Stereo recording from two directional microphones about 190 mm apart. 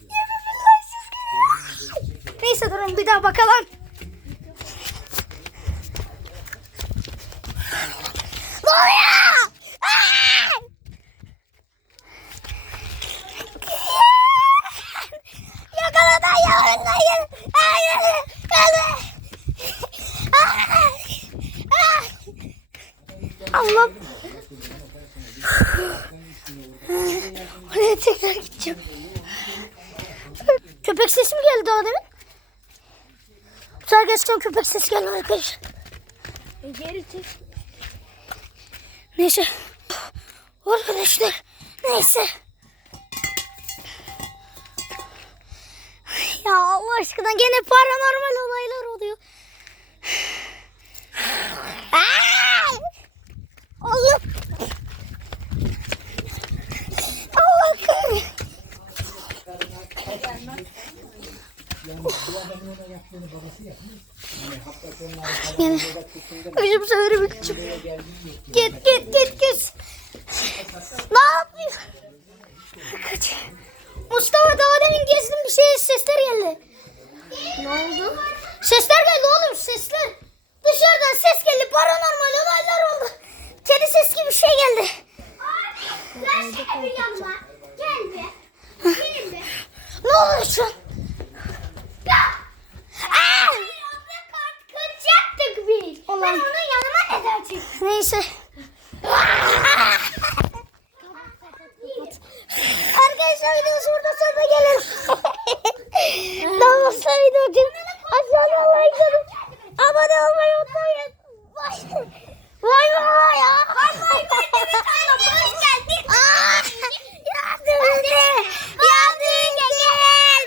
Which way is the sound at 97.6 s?
15° right (ahead or behind).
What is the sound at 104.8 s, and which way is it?
Laughter, 20° right (ahead or behind).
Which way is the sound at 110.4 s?
5° right (ahead or behind).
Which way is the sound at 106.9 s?
5° right (ahead or behind).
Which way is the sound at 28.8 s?
20° right (ahead or behind).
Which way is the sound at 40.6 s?
5° right (ahead or behind).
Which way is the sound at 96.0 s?
30° right (ahead or behind).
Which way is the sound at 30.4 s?
5° left (ahead or behind).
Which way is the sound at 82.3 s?
30° left (ahead or behind).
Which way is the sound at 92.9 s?
Centre (ahead or behind).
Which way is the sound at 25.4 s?
15° right (ahead or behind).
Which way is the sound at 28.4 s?
Centre (ahead or behind).